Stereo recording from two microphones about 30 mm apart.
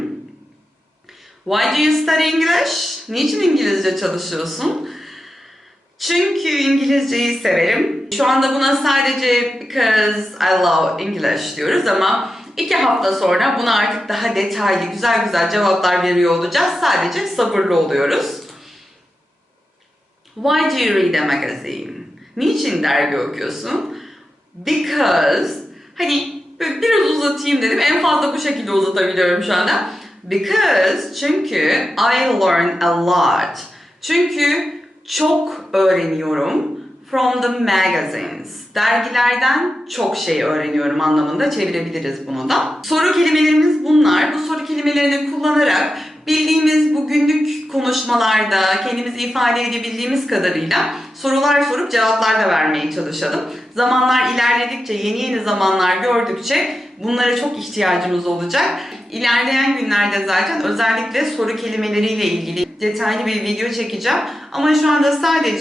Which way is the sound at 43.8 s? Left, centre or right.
Centre.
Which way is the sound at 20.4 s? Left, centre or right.
Centre.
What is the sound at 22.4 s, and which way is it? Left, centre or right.
A woman's voice, centre.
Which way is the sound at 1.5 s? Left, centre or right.
Centre.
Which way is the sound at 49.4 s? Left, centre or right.
Centre.